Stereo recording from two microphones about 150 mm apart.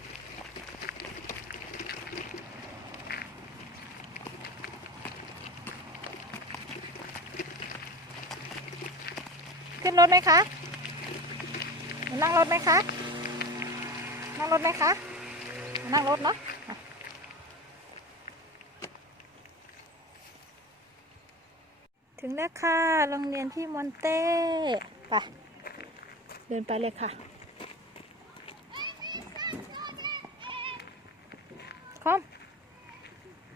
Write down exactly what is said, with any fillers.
ขึ้นรถไหมคะนั่งรถไหมคะนั่งรถไหมคะนั่งรถเนาะถึงแล้วค่ะโรงเรียนที่มอนเต้ไปเดินไปเลยค่ะคอม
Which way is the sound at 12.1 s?
20° right (ahead or behind).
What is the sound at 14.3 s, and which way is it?
Speech, 20° right (ahead or behind).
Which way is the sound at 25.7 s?
90° left.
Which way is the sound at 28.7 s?
30° right (ahead or behind).